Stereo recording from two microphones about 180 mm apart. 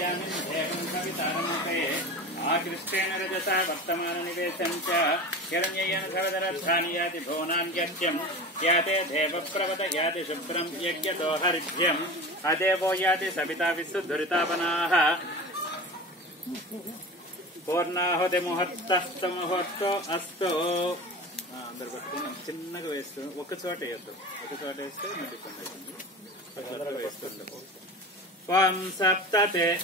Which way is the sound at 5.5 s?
60° left (ahead or behind).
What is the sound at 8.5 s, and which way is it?
Speech, 40° left (ahead or behind).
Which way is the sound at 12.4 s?
15° left (ahead or behind).